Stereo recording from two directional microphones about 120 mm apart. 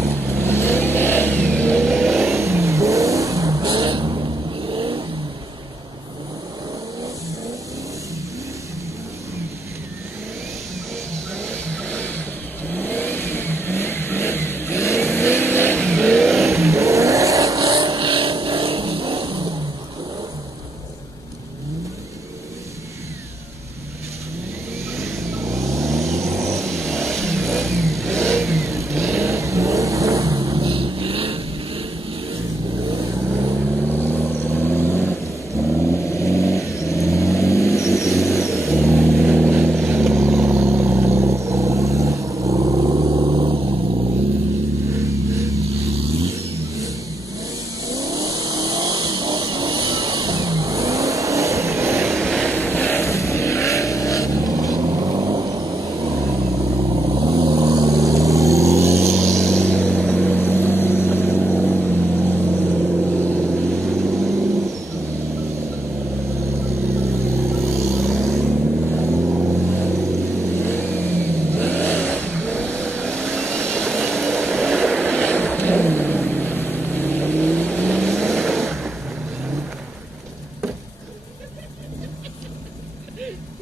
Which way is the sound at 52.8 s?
20° left (ahead or behind).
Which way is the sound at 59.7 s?
10° left (ahead or behind).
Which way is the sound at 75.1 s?
10° left (ahead or behind).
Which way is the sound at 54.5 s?
35° right (ahead or behind).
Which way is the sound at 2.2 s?
25° right (ahead or behind).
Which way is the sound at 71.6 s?
15° left (ahead or behind).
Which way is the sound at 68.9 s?
20° right (ahead or behind).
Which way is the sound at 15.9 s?
5° left (ahead or behind).